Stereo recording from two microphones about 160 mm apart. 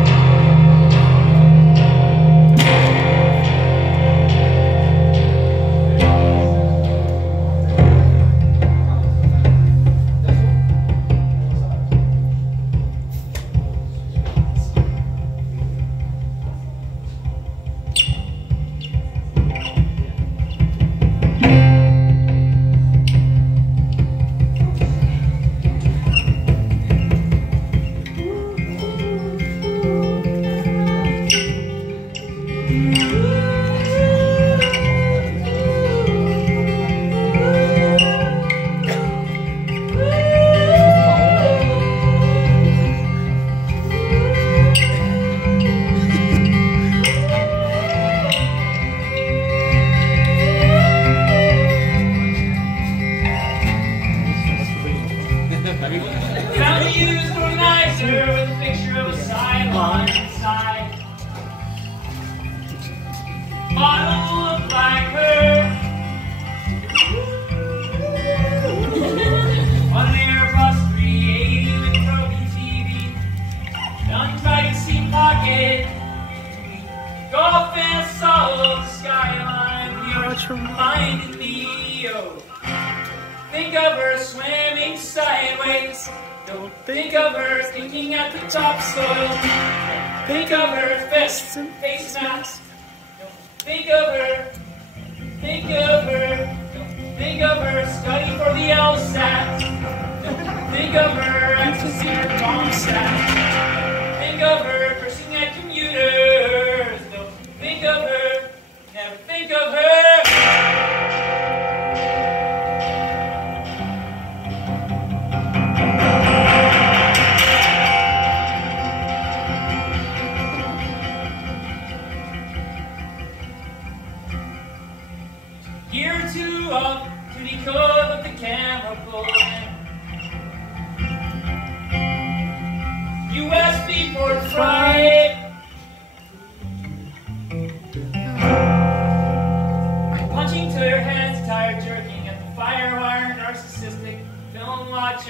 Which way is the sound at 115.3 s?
50° right (ahead or behind).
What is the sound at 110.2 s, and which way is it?
Music, 50° right (ahead or behind).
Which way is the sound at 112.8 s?
45° right (ahead or behind).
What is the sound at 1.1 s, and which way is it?
Music, 50° right (ahead or behind).